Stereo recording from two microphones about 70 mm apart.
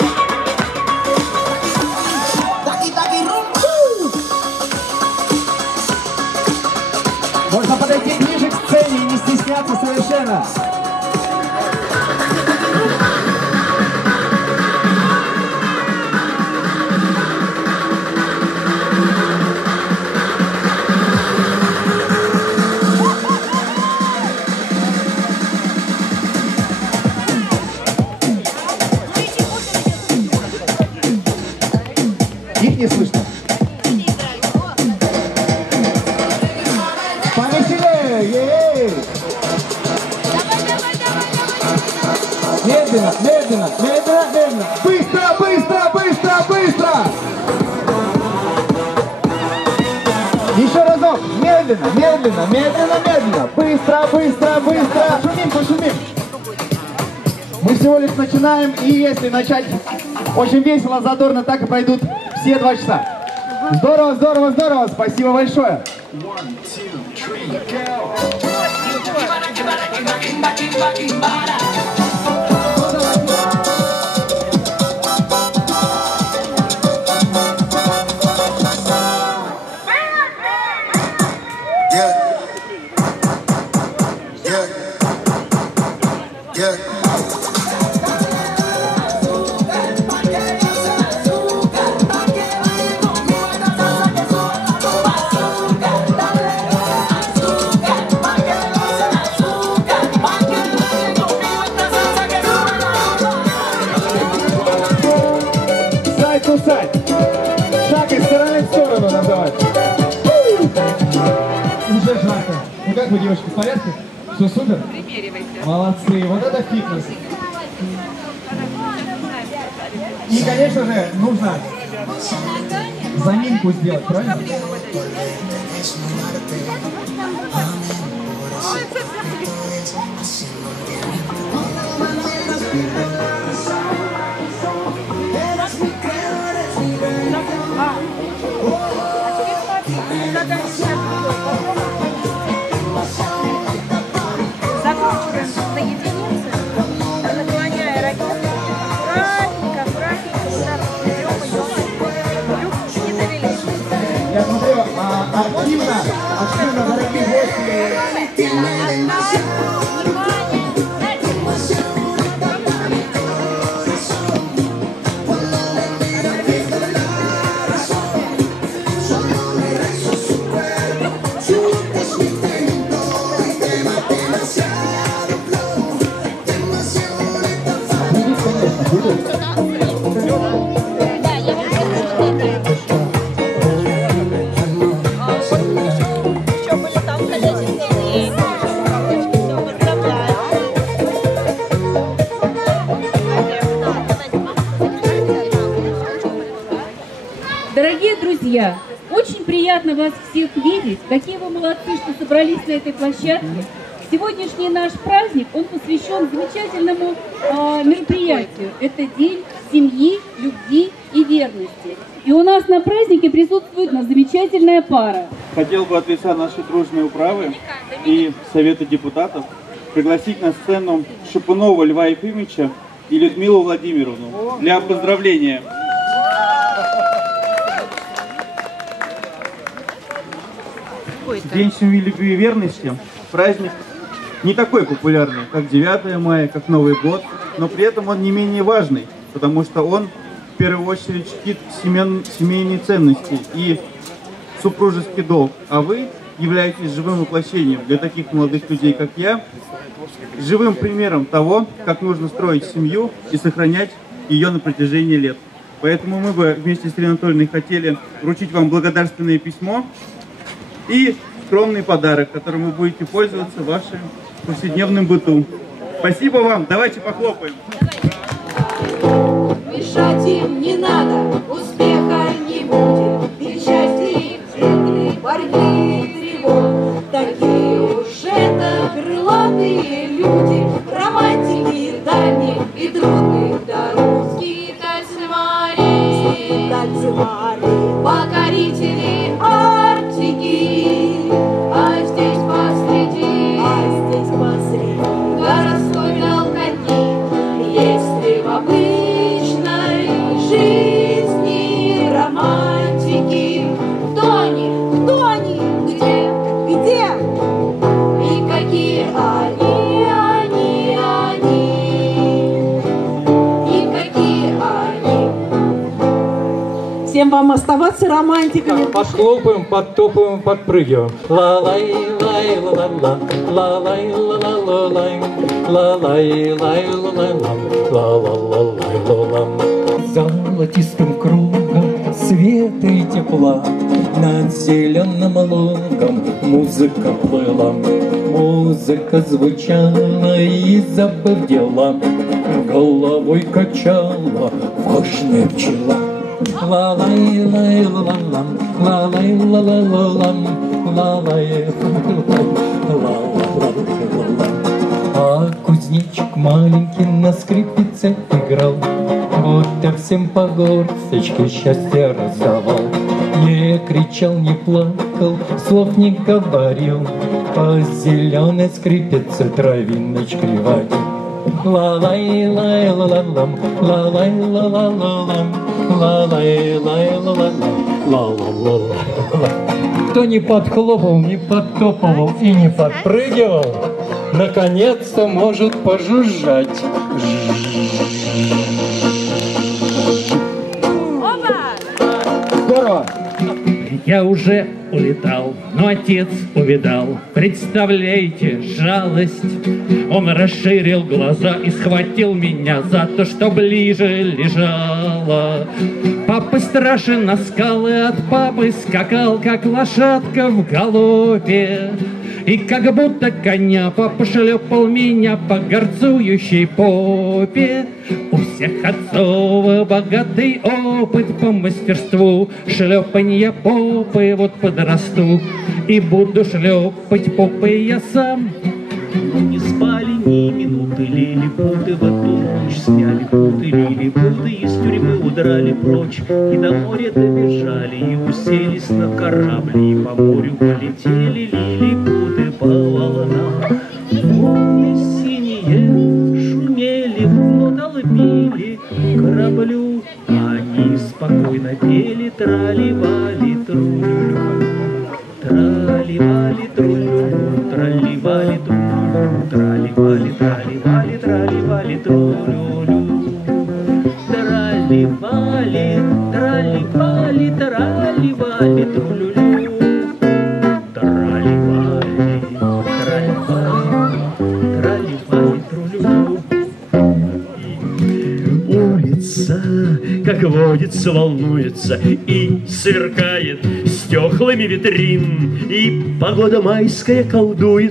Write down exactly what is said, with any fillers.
Можно подойти ближе к сцене и не стесняться совершенно. Их не слышно. Медленно, медленно, медленно, медленно. Быстро, быстро, быстро, быстро. Еще разок. Медленно, медленно, медленно, медленно. Быстро, быстро, быстро. Пошумим, пошумим. Мы всего лишь начинаем, и если начать очень весело, задорно, так и пройдут все два часа. Здорово, здорово, здорово. Спасибо большое. One, two, three, go. Шаг из стороны в сторону называть. Уже жарко. Ну как вы, девушки, в порядке? Все супер? Молодцы, вот это фитнес. И, конечно же, нужно заминку сделать, правильно? Закручиваем до единицы, наклоняя ракету, аккуратненько, аккуратненько, берем ее, не довели. Я смотрю, а, активно, активно дорогие гости. Дорогие друзья, очень приятно вас всех видеть. Какие вы молодцы, что собрались на этой площадке. Сегодняшний наш праздник, он посвящен замечательному э, мероприятию. Это День семьи, любви и верности. И у нас на празднике присутствует нас замечательная пара. Хотел бы от лица нашей дружной управы и Совета депутатов пригласить на сцену Шипунова Льва Ефимовича и Людмилу Владимировну для поздравления. День семьи, любви и верности – праздник не такой популярный, как девятое мая, как Новый год, но при этом он не менее важный, потому что он в первую очередь чтит семен, семейные ценности и супружеский долг. А вы являетесь живым воплощением для таких молодых людей, как я, живым примером того, как нужно строить семью и сохранять ее на протяжении лет. Поэтому мы бы вместе с Ириной Анатольевной хотели вручить вам благодарственное письмо И скромный подарок, которым вы будете пользоваться в вашем повседневном быту. Спасибо вам. Давайте похлопаем. Мешать им не надо, успеха не будет. И счастье их борьбы и тревог. Такие уж это крылатые люди, романтики дальних и трудных дорог. Скитальцы морей, скитальцы морей, покорители Арктики. А здесь посреди, а здесь посреди городской мелкотни, если в обычной жизни романтики, кто они, кто они, где, где, и какие они, они, они, и какие они. Всем вам оставаться романтиками. Похлопаем, подтопаем, подпрыгиваем. Ла-лай, лай, ла-ла-ла, ла-лай, ла-ла-ла-лай, ла-лай, лай, ла-ла-ла, ла-ла-ла-лай, ла-ла. Золотистым кругом света и тепла над зеленым лугом музыка плыла, музыка звучала и, забыв дела, головой качала важная пчела. Ла-лай, лай, ла-ла-ла, ла-лай, ла-ла-ла-ла, ла-лай, ла-ла-ла-ла. А кузнечик маленький на скрипице играл, будто всем по горсточке счастье раздавал. Не кричал, не плакал, слов не говорил, по зеленой скрипице травиночкой водил. Ла-лай, лай, ла-ла-лам, ла-лай, ла-ла-ла-лам, ла-лай, лай, ла-ла-лам, ла-ла-ла-ла. Кто не подхлопал, не подтопывал и не подпрыгивал, наконец-то может пожужжать. Здорово! Я уже улетал, но отец увидал. Представляете, жалость. Он расширил глаза и схватил меня за то, что ближе лежала. Папа страшен на скалы, от папы скакал, как лошадка в галопе. И как будто коня папа шлепал меня по горцующей попе. У всех отцов богатый опыт по мастерству шлепанья попы. Вот подрасту и буду шлепать попы я сам. Но не спали ни минуты, лилипуты в эту ночь сняли путы, лилипуты из тюрьмы удрали прочь и до моря добежали, и уселись на корабль, и по морю полетели лилипуты по волнам. Волны синие шумели, но толпили кораблю, они спокойно пели трали-вали трулю, трали-вали трулю, трали-вали трулю, трали-вали, трали-вали, трали-вали трулю, трали-вали, трали-вали, трали-вали трулю, трали-вали, трали-вали, трали-вали трулю. Улица, как водится, волнуется и сверкает стеклами витрин, и погода майская колдует.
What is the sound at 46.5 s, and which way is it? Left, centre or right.
Music, right.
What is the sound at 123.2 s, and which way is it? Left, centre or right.
A woman's voice, centre.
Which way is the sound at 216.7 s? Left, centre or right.
Centre.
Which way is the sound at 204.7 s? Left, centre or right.
Centre.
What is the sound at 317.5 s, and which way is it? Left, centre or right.
Speech, centre.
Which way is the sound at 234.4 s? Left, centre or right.
Right.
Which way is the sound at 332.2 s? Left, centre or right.
Right.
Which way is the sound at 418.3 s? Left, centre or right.
Centre.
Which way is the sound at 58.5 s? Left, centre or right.
Centre.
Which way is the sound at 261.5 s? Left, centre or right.
Right.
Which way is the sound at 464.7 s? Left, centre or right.
Centre.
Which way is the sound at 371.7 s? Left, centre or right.
Centre.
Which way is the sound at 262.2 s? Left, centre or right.
Right.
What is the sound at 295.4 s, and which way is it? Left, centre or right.
Music, centre.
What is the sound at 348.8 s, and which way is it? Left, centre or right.
Music, right.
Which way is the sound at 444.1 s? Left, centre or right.
Left.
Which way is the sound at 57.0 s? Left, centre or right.
Centre.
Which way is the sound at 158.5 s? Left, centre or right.
Centre.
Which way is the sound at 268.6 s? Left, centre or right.
Centre.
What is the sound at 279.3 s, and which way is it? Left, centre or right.
Music, centre.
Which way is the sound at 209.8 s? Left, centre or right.
Centre.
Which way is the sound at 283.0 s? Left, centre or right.
Centre.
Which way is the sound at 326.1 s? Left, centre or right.
Centre.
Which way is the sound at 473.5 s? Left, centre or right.
Left.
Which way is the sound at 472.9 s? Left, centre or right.
Left.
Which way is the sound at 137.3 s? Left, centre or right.
Left.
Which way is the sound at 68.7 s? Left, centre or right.
Centre.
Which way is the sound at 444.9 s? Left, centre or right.
Centre.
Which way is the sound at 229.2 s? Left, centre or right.
Left.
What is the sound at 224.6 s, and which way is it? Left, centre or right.
A man's voice, right.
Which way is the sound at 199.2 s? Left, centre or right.
Right.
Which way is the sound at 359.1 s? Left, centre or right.
Centre.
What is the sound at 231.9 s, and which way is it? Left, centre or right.
Speech, right.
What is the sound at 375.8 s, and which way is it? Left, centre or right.
Speech, centre.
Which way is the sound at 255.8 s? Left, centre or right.
Right.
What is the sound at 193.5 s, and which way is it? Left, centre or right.
Music, centre.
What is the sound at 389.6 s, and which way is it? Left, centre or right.
Music, centre.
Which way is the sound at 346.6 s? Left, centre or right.
Right.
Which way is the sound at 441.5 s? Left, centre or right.
Centre.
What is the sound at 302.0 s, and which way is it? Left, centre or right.
Music, centre.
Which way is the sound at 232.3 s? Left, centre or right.
Right.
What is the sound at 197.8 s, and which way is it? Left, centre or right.
Music, right.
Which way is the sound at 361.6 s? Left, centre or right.
Centre.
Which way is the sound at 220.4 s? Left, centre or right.
Centre.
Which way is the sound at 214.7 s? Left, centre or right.
Centre.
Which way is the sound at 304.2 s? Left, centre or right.
Centre.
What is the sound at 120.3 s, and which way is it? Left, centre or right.
A woman's voice, centre.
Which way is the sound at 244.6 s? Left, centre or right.
Right.